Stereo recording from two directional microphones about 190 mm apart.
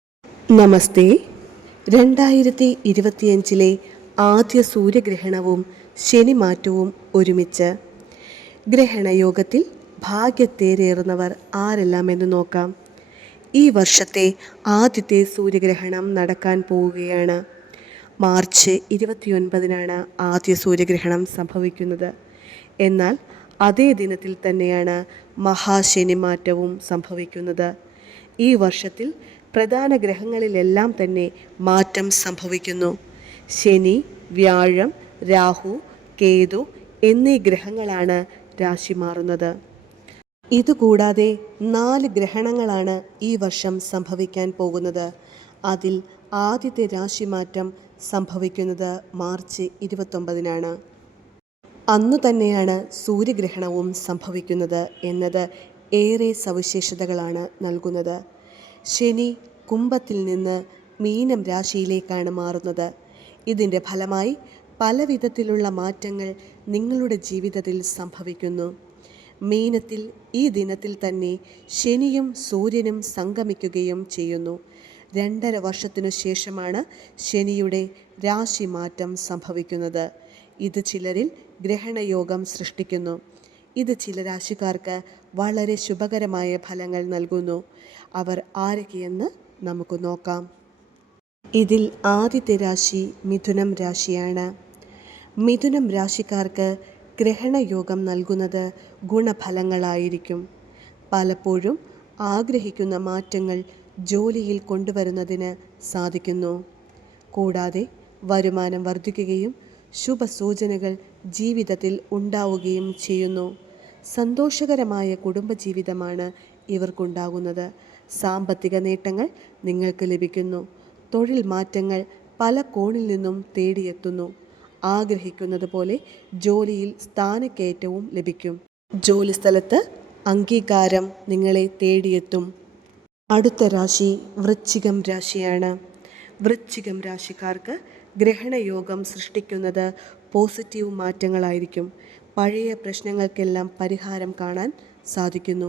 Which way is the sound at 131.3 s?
25° right (ahead or behind).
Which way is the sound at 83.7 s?
25° right (ahead or behind).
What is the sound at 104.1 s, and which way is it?
A woman's voice, 15° right (ahead or behind).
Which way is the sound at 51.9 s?
15° right (ahead or behind).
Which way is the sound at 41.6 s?
20° right (ahead or behind).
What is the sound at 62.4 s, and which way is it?
Speech, 25° right (ahead or behind).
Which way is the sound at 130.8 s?
Centre (ahead or behind).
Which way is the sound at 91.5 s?
10° right (ahead or behind).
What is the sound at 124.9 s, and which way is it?
A woman's voice, 20° right (ahead or behind).